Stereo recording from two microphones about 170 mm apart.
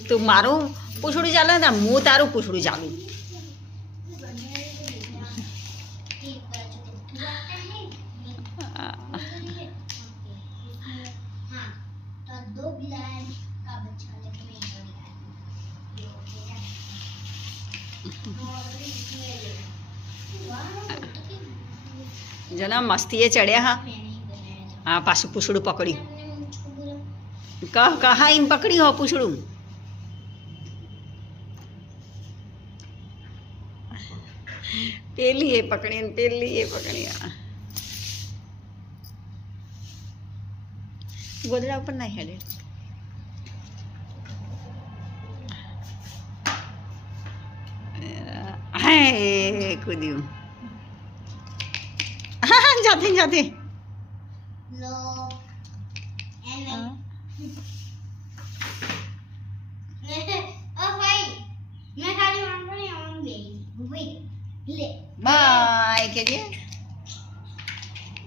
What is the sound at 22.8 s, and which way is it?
Speech, 10° left (ahead or behind).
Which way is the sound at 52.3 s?
Centre (ahead or behind).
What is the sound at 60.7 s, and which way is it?
Child singing, 60° right (ahead or behind).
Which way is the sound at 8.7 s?
10° left (ahead or behind).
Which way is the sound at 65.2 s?
25° left (ahead or behind).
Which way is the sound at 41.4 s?
10° right (ahead or behind).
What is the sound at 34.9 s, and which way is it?
A woman's voice, 15° left (ahead or behind).